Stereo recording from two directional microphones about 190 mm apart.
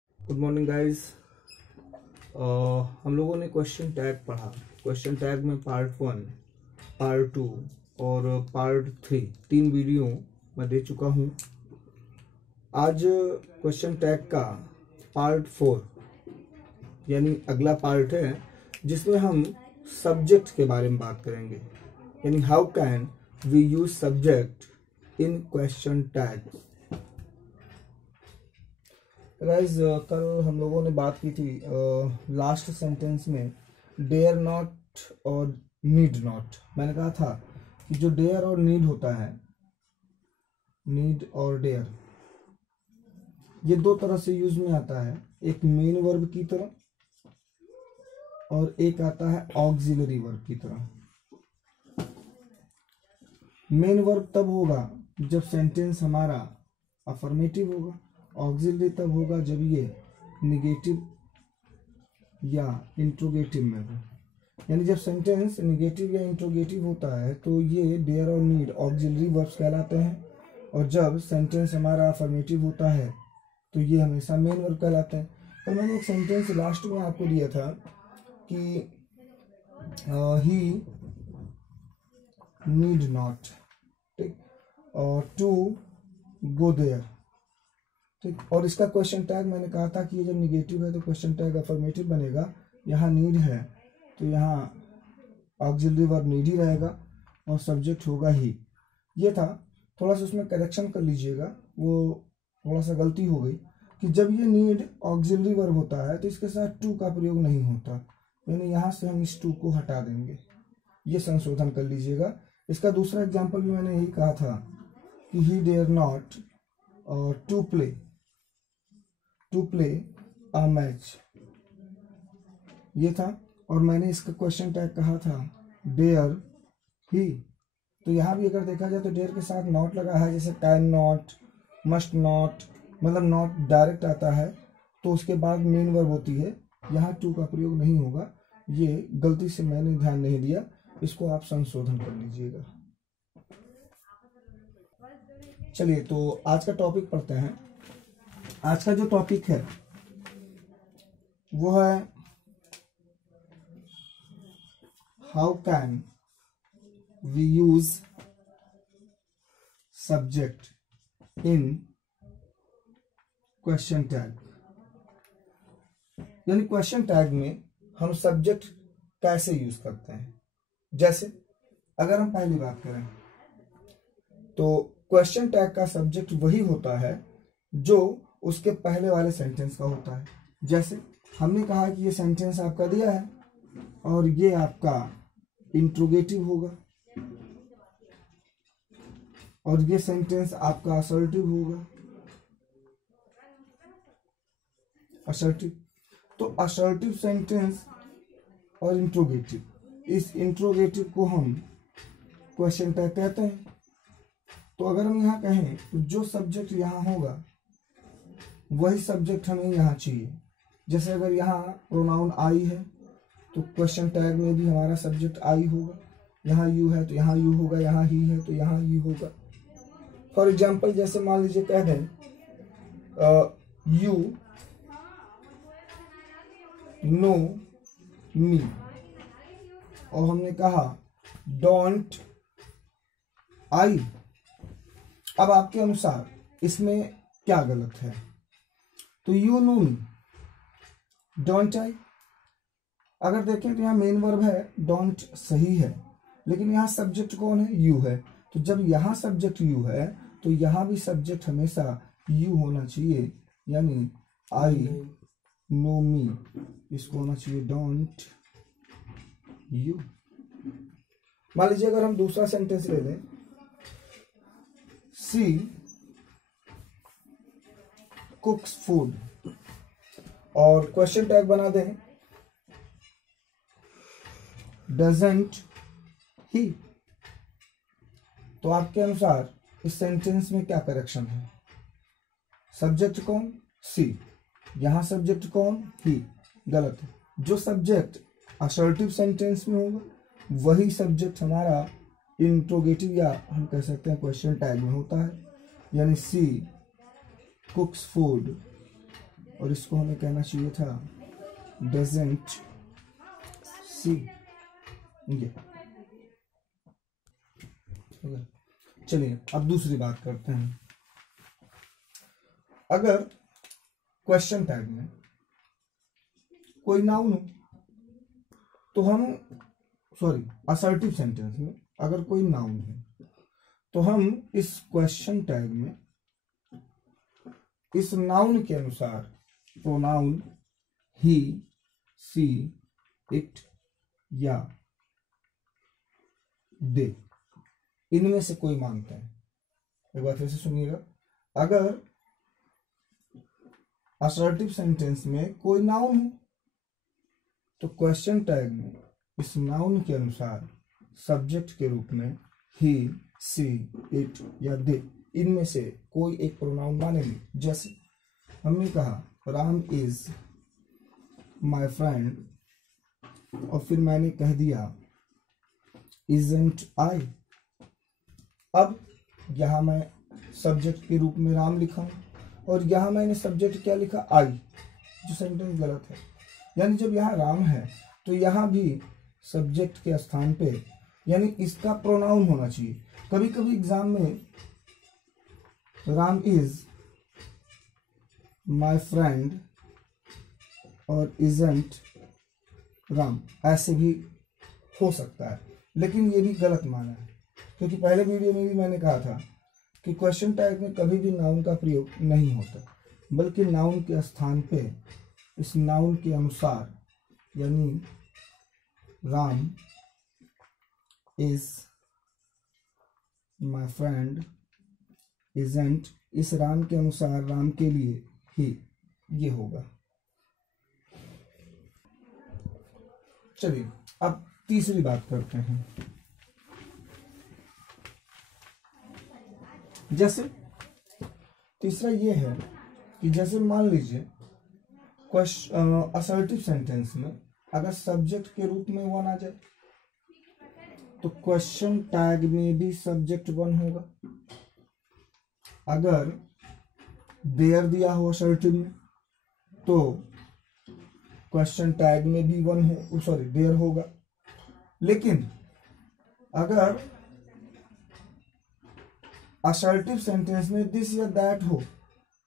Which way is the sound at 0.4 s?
10° right (ahead or behind).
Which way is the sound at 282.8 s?
25° right (ahead or behind).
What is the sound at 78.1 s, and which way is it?
Music, 35° right (ahead or behind).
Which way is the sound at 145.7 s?
20° right (ahead or behind).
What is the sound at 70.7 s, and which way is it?
Speech, 30° right (ahead or behind).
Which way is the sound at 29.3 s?
30° right (ahead or behind).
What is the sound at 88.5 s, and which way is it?
Speech, 30° right (ahead or behind).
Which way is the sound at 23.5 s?
10° right (ahead or behind).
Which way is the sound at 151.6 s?
25° right (ahead or behind).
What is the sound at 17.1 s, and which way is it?
Speech, 10° right (ahead or behind).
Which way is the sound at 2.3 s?
10° right (ahead or behind).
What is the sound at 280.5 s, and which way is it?
Speech, 30° right (ahead or behind).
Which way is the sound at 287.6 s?
25° right (ahead or behind).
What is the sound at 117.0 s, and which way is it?
Speech, 25° right (ahead or behind).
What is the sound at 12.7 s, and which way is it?
Speech, 10° right (ahead or behind).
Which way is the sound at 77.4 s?
35° right (ahead or behind).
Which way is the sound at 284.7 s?
25° right (ahead or behind).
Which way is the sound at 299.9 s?
25° right (ahead or behind).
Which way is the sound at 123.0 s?
25° right (ahead or behind).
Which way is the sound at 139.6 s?
25° right (ahead or behind).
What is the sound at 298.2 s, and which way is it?
Speech, 25° right (ahead or behind).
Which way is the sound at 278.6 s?
30° right (ahead or behind).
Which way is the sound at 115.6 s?
25° right (ahead or behind).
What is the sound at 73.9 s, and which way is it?
Speech, 30° right (ahead or behind).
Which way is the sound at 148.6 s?
15° right (ahead or behind).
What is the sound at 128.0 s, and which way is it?
Speech, 25° right (ahead or behind).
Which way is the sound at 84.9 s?
30° right (ahead or behind).